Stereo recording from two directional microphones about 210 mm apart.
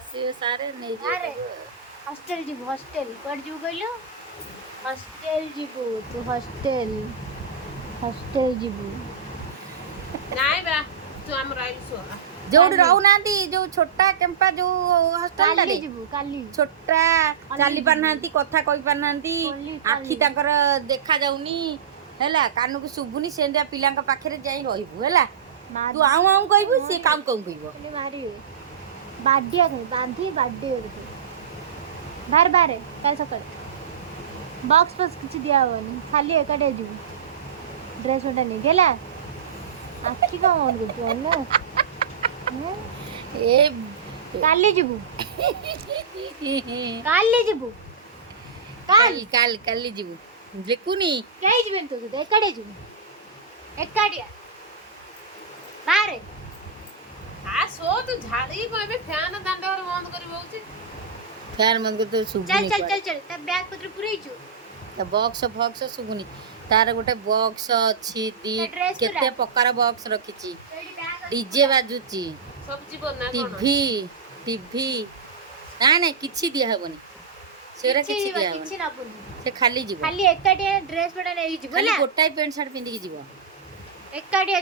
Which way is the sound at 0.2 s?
20° right (ahead or behind).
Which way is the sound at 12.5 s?
15° right (ahead or behind).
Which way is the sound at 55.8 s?
Centre (ahead or behind).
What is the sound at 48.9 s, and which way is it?
Speech, 20° right (ahead or behind).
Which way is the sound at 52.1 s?
20° right (ahead or behind).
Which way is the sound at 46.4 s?
20° right (ahead or behind).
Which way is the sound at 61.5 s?
20° right (ahead or behind).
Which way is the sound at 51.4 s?
35° right (ahead or behind).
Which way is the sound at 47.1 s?
10° right (ahead or behind).